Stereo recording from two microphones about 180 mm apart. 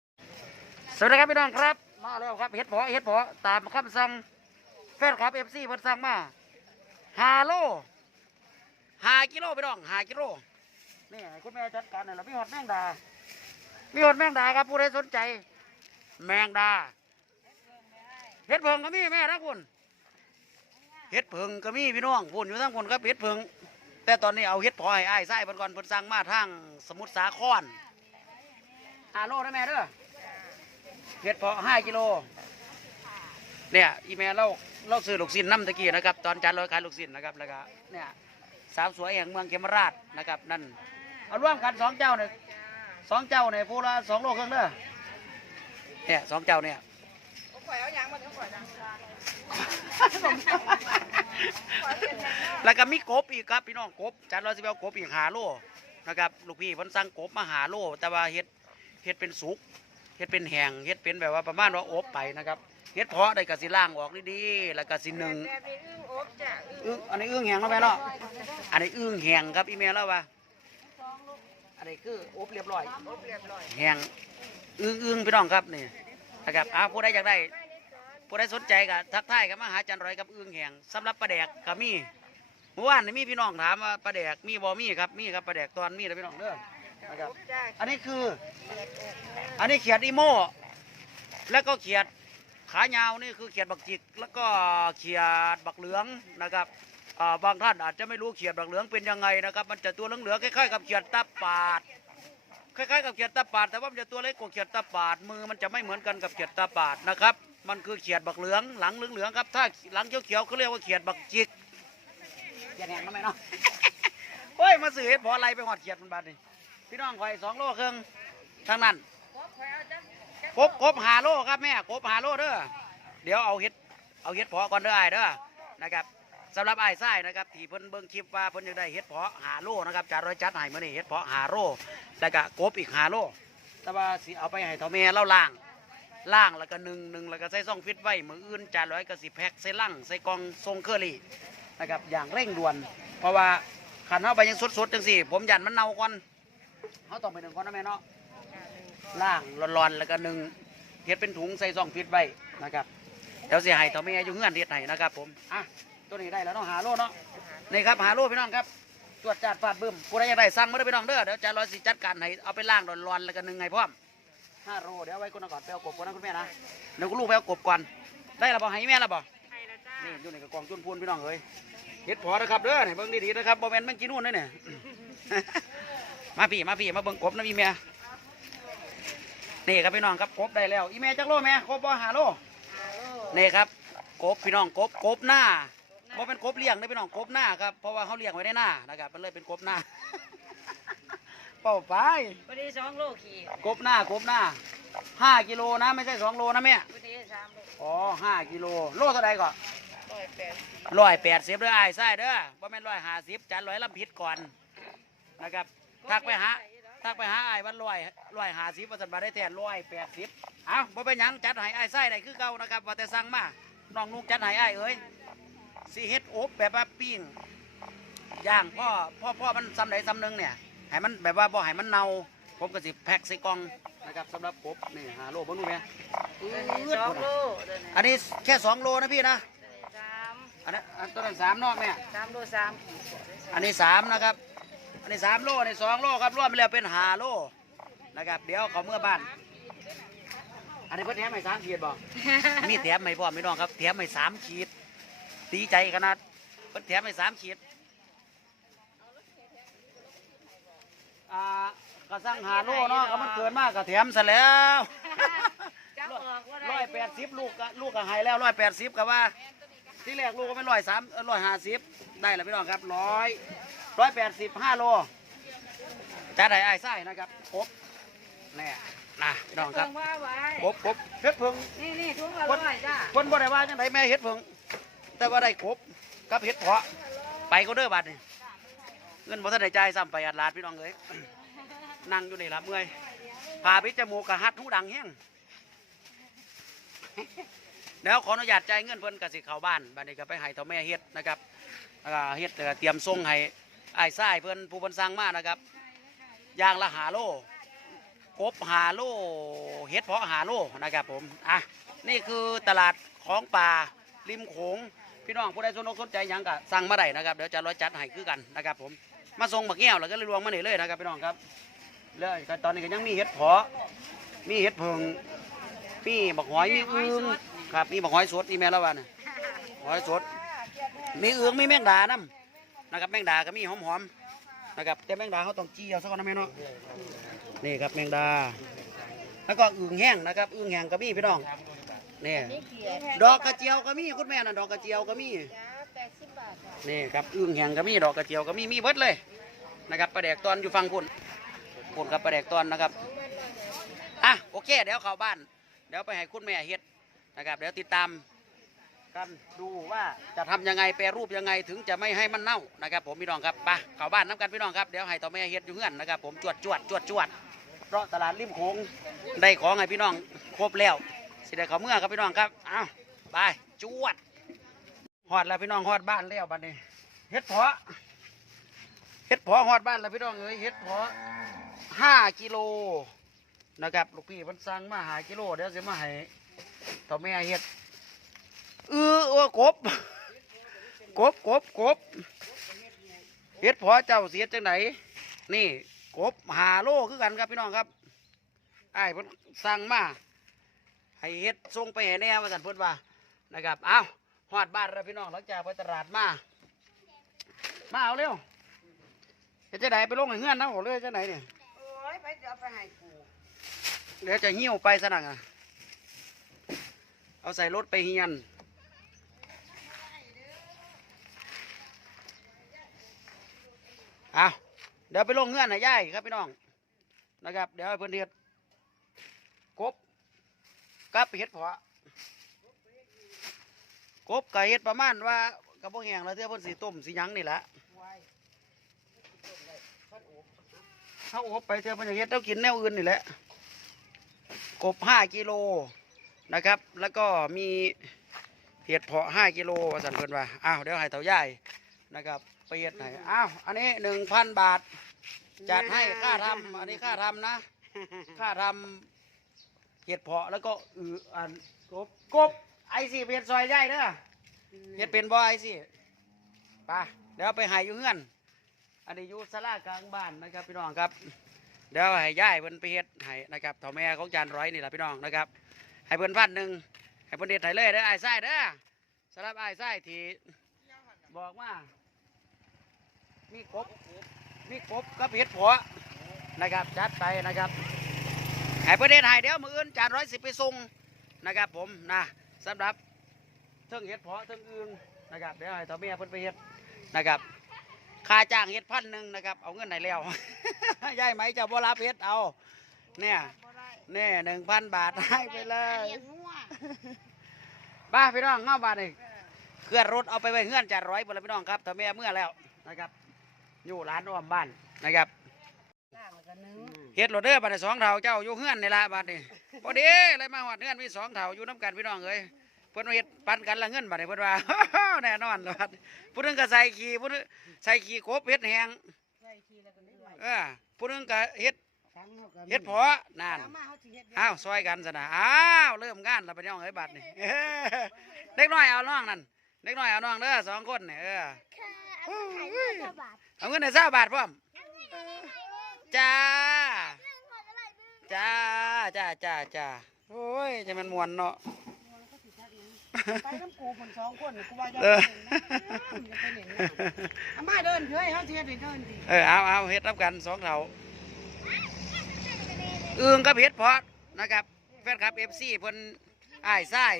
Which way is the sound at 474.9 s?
15° left (ahead or behind).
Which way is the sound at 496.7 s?
20° left (ahead or behind).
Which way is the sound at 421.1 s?
10° left (ahead or behind).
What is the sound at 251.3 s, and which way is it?
Speech, 10° left (ahead or behind).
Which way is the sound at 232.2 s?
5° right (ahead or behind).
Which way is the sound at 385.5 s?
10° left (ahead or behind).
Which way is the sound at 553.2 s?
5° right (ahead or behind).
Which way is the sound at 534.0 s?
5° right (ahead or behind).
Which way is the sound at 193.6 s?
10° left (ahead or behind).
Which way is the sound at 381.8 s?
5° right (ahead or behind).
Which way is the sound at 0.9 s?
5° left (ahead or behind).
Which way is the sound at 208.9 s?
20° left (ahead or behind).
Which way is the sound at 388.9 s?
10° left (ahead or behind).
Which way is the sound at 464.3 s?
10° left (ahead or behind).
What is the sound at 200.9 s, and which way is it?
Speech, 20° left (ahead or behind).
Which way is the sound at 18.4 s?
15° left (ahead or behind).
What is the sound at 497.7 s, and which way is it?
A man's voice, 10° left (ahead or behind).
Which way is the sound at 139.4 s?
5° left (ahead or behind).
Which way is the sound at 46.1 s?
15° left (ahead or behind).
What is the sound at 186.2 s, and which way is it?
Speech, 15° left (ahead or behind).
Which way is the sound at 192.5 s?
40° right (ahead or behind).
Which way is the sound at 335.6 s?
35° right (ahead or behind).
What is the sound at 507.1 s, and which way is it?
Speech, centre (ahead or behind).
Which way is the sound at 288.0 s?
10° left (ahead or behind).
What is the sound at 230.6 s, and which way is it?
A man's voice, 15° left (ahead or behind).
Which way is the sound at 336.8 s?
45° right (ahead or behind).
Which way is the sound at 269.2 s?
10° left (ahead or behind).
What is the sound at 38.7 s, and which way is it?
Speech, 15° left (ahead or behind).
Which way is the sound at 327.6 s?
45° right (ahead or behind).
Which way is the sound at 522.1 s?
40° left (ahead or behind).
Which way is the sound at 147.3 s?
5° left (ahead or behind).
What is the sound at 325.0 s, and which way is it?
Speech, 35° right (ahead or behind).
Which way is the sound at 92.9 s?
5° left (ahead or behind).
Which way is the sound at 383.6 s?
10° left (ahead or behind).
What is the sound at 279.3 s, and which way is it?
Speech, centre (ahead or behind).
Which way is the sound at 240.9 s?
5° left (ahead or behind).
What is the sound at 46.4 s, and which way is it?
Speech, 10° left (ahead or behind).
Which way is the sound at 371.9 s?
10° left (ahead or behind).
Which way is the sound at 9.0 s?
5° left (ahead or behind).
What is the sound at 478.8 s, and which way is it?
A man's voice, 5° left (ahead or behind).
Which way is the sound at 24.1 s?
10° left (ahead or behind).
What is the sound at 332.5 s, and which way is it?
Speech, 40° right (ahead or behind).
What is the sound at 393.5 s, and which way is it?
Speech, 10° left (ahead or behind).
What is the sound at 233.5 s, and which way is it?
Speech, 15° left (ahead or behind).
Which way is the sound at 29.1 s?
10° right (ahead or behind).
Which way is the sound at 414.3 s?
15° left (ahead or behind).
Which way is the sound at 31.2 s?
10° right (ahead or behind).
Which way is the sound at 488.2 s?
5° left (ahead or behind).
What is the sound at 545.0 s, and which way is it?
Speech, centre (ahead or behind).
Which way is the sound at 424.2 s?
10° left (ahead or behind).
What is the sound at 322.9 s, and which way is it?
Speech, 10° left (ahead or behind).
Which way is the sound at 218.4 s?
15° left (ahead or behind).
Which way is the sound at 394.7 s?
10° left (ahead or behind).